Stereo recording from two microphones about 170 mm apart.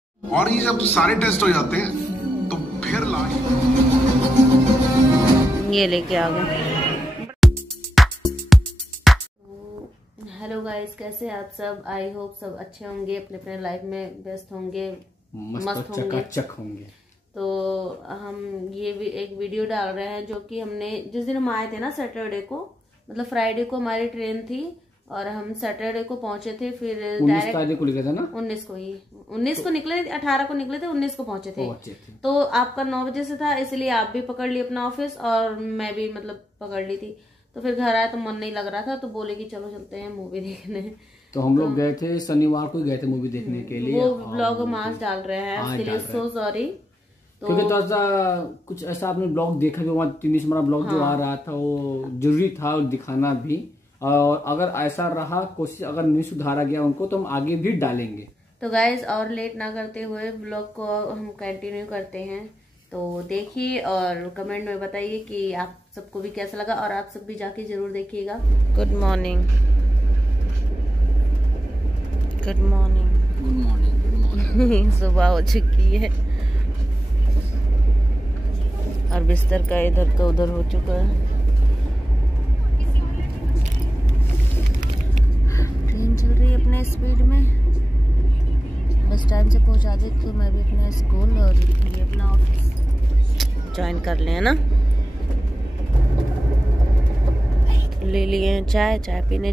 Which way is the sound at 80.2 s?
25° left (ahead or behind).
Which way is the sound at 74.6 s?
10° left (ahead or behind).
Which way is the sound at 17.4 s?
Centre (ahead or behind).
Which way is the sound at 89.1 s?
25° left (ahead or behind).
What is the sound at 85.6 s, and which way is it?
Speech, 15° left (ahead or behind).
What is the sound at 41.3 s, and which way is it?
Speech, 20° left (ahead or behind).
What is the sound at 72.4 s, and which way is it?
Speech, 5° left (ahead or behind).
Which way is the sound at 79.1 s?
10° left (ahead or behind).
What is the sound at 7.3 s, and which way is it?
Music, centre (ahead or behind).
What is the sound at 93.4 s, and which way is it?
Speech, centre (ahead or behind).